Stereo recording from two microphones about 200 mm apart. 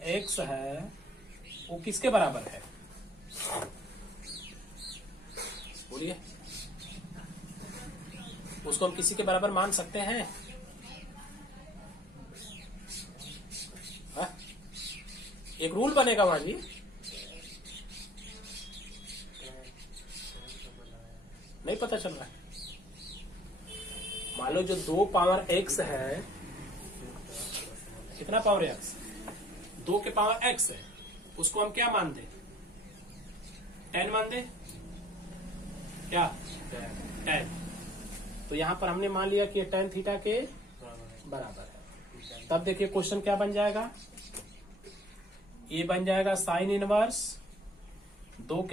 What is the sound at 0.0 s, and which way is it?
Speech, centre (ahead or behind).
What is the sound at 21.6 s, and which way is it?
Speech, 25° left (ahead or behind).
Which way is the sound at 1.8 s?
Centre (ahead or behind).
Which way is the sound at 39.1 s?
15° right (ahead or behind).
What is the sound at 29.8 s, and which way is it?
A man's voice, 35° right (ahead or behind).